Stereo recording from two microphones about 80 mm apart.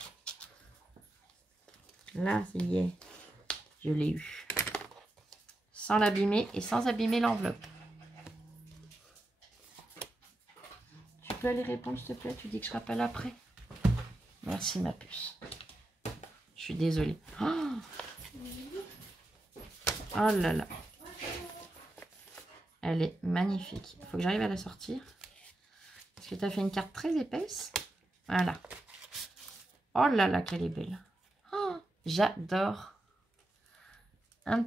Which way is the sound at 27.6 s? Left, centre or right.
Centre.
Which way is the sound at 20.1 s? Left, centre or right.
Centre.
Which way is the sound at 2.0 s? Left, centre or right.
Centre.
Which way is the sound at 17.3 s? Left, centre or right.
Centre.